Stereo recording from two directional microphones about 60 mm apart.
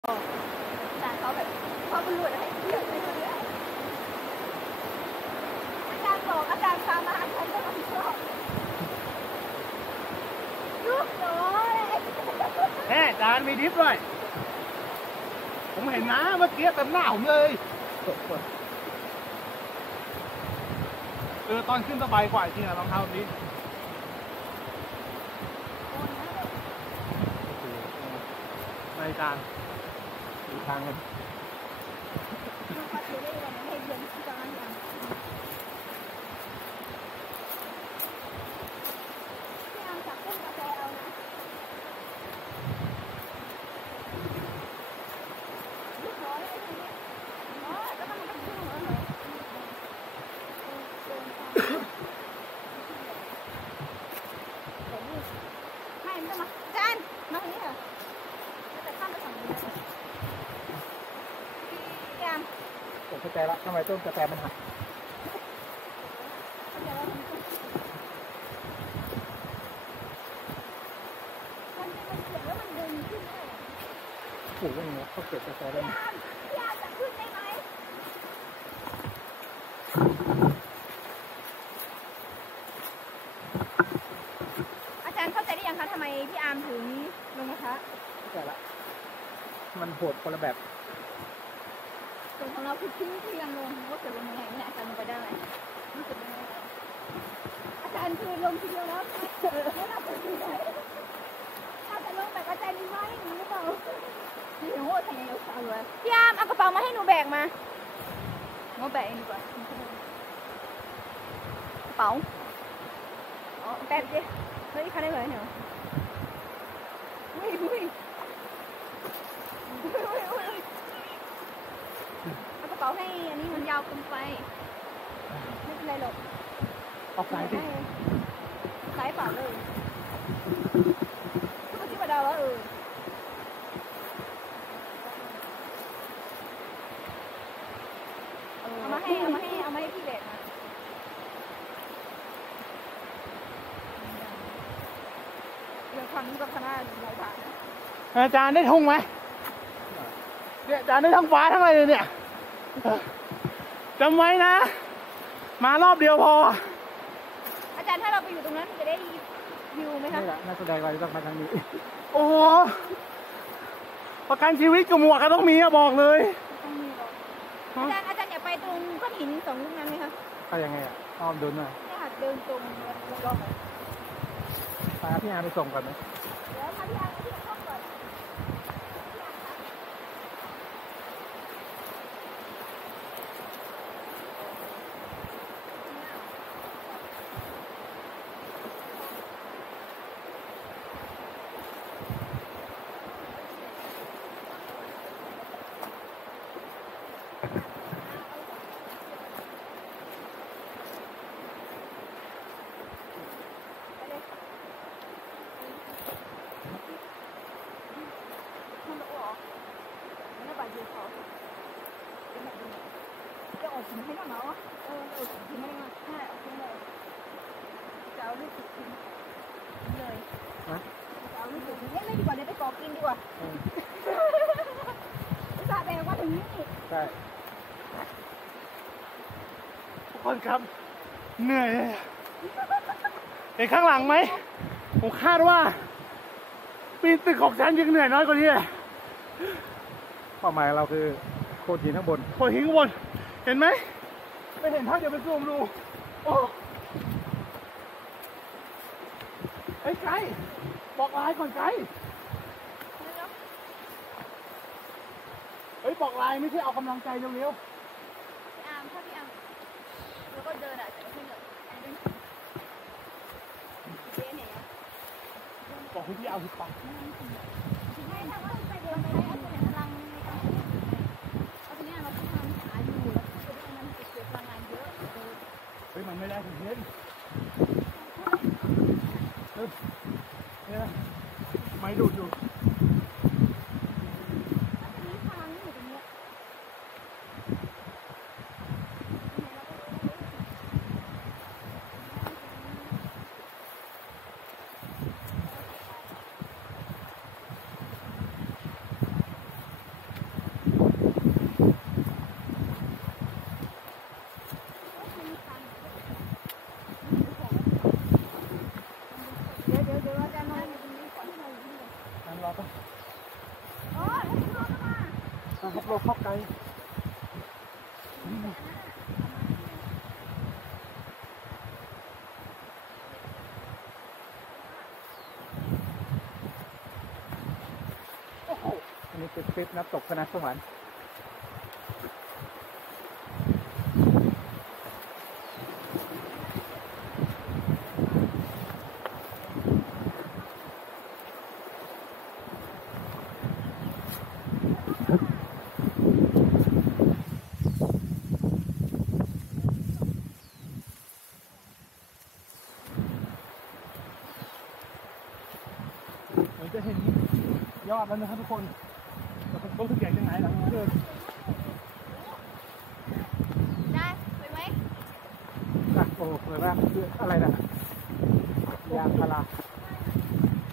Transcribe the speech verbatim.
จานเขาแบบเขาบรรลุอะไรเยอะเลยเลยอาจารย์บอกอาจารย์ตามมาอาจารย์ก็มาชอบลูกโตเลยแฮ่จานมีดิฟด้วยผมเห็นนะเมื่อกี้เต็มหน้าผมเลยเออตอนขึ้นสบายกว่าจริงอะรองเท้านี้ในจานดูทางกันเข้าใจแล้วทำไมต้นกาแฟมันหักมันมันเสียงแล้วมันดึงขึ้นได้ปลูกอย่างนี้เขาเก็บกาแฟได้ไหมพี่อาจะขึ้นได้ไหมอาจารย์เข้าใจได้ยังคะทำไมพี่อาร์มถึงลงนะคะเข้าใจละมันโหดคนละแบบส่วนของเราคือทิ้งที่ยังลงว่าเกิดลงยังไงเนี่ยอาจารย์ลงไปได้ไหมรู้สึกยังไงอาจารย์คือลงทีเดียวแล้วไม่น่าจะดีเลยถ้าจะลงแบบอาจารย์นี่ไม่หนูไม่บอกนี่หนูว่าทำยังไงเอาเลยพี่อาร์มเอากระเป๋ามาให้หนูแบกมาหนูแบกเองดีกว่ากระเป๋าอ๋อแบกดิเฮ้ยคันได้เลยเนี่ยอุ้ยอุ้ยกระเป๋าให้อันนี้มันยาวเกินไปไม่เป็นไรหรอกออกสายดิสายเปล่าเลยก็ที่มาดาวแล้วเออเอามาให้เอามาให้เอามาให้พี่เด็กนะเรื่องความนี้ก็ขนาดหลายบาทนะอาจารย์ได้ทุ่งไหมเนี่ยอาจารย์ได้ทั้งฟ้าทั้งอะไรเลยเนี่ยจำไว้นะมารอบเดียวพออาจารย์ถ้าเราไปอยู่ตรงนั้นจะได้วิวไหมคะน่าแสดงว่าต้องมาทางนี้โอ้โหประกันชีวิตกับหมวกก็ต้องมีอะบอกเลยต้องมีหรออาจารย์อาจารย์อยากไปตรงก้อนหินสองลูกนั้นไหมคะไปยังไงอะอ้อมเดินหน่อยนี่ค่ะเดินตรงรอบๆไปพี่อาร์ไปส่งก่อนไหมเดี๋ยวพาพี่อาร์ไปที่ห้องก่อน คนครับเหนื่อยเลยเห็นข้างหลังไหมผมคาดว่าปีนตึกของฉันยังเหนื่อยน้อยกว่านี้เป้าหมายเราคือโขดหินข้างบนโขดหินข้างบนเห็นไหมไม่เห็นถ้าเดี๋ยวไปซูมดูโอ้ไอ้ไก่บอกลายก่อนไก่เฮ้ยบอกลายไม่ใช่เอากำลังใจเร็วๆพี่อาร์มถ้าพี่อาร์มแล้วก็เดินอ่ะจะไม่เหนื่อยอันนี้เจ๊เนี่ยบอกให้พี่อาร์มหุบปากไม่ถ้าว่าไปเดินไปได้จะเป็นพลังในการพูดเอาทีนี้เราต้องทำขาอยู่แล้วพูดมันเสียพลังงานเยอะเฮ้ยมันไม่ได้ถึงเย็นเนี่ยไม่ดูดอยู่ครับเราเข้าไกลโอ้โหอันนี้เป็นคลิปน้ำตกพนัสสวรรค์จะเห็นยอดแล้วนะครับทุกคนเราต้องถึงใหญ่จังไหนหลังเดินได้สวยไหมโอ้สวยมากคืออะไรนะยางพารา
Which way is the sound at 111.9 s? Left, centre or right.
Centre.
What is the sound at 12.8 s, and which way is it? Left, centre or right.
Speech, left.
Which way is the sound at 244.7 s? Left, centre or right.
Left.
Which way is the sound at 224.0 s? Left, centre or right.
Centre.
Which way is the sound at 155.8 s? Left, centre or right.
Left.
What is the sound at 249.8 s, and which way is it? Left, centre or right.
Speech, left.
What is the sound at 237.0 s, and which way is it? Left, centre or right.
Speech, right.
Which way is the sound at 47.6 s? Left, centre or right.
Centre.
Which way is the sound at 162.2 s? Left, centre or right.
Left.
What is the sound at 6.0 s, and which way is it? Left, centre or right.
Waterfall, centre.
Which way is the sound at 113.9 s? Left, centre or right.
Right.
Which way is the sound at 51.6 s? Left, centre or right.
Left.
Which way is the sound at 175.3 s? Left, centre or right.
Left.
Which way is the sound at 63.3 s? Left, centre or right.
Left.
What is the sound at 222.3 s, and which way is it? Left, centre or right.
Speech, left.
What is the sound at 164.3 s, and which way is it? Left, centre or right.
Speech, left.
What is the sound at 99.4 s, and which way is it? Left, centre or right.
Speech, left.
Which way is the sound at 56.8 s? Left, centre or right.
Centre.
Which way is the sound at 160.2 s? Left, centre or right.
Left.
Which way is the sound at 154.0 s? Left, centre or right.
Centre.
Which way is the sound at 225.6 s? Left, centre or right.
Centre.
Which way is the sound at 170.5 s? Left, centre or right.
Left.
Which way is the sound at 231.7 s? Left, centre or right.
Centre.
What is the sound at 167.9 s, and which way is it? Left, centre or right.
Speech, centre.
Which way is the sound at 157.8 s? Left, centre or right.
Centre.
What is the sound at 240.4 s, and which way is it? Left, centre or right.
Speech, left.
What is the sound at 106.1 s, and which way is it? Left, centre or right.
Speech, centre.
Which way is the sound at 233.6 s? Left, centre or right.
Centre.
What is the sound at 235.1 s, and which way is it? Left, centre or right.
Speech, right.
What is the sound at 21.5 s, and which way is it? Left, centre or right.
Speech, centre.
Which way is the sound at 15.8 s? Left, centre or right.
Left.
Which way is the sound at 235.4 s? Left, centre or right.
Right.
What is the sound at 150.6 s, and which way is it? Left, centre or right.
Speech, centre.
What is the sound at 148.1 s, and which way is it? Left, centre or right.
Speech, centre.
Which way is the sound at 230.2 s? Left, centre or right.
Centre.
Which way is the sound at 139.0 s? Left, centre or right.
Left.